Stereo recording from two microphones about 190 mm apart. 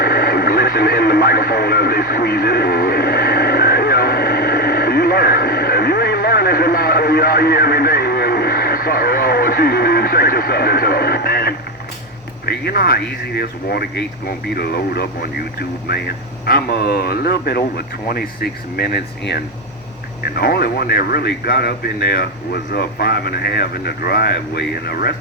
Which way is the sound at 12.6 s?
55° left (ahead or behind).